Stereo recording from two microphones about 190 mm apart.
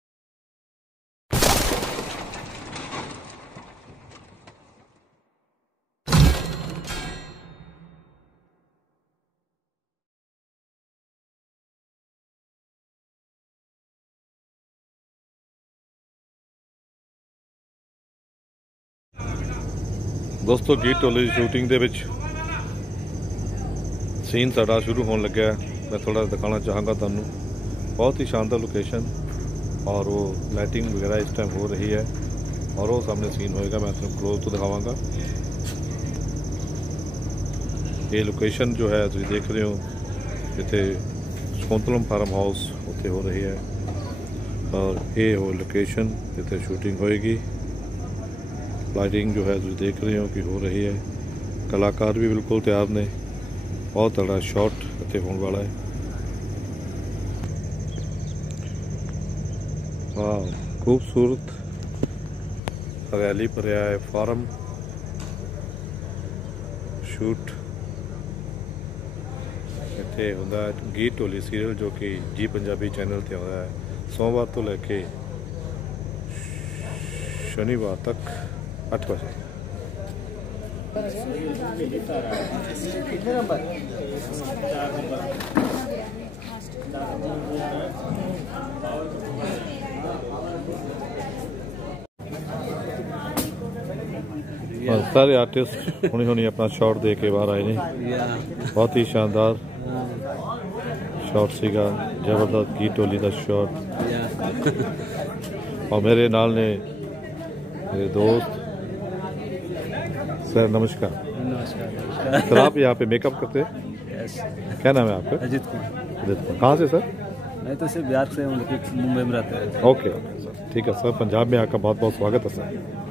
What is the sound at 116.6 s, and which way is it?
A man's voice, 10° right (ahead or behind).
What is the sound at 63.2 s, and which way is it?
Speech, centre (ahead or behind).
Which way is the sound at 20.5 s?
5° left (ahead or behind).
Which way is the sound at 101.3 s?
5° right (ahead or behind).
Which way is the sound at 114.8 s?
5° right (ahead or behind).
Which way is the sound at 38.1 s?
Centre (ahead or behind).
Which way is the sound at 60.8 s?
5° right (ahead or behind).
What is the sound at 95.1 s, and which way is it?
Speech, 10° right (ahead or behind).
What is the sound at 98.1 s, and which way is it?
Speech, 60° right (ahead or behind).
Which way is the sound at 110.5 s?
15° right (ahead or behind).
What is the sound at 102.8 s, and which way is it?
Speech, 5° right (ahead or behind).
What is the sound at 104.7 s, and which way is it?
A man's voice, 55° right (ahead or behind).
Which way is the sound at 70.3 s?
5° left (ahead or behind).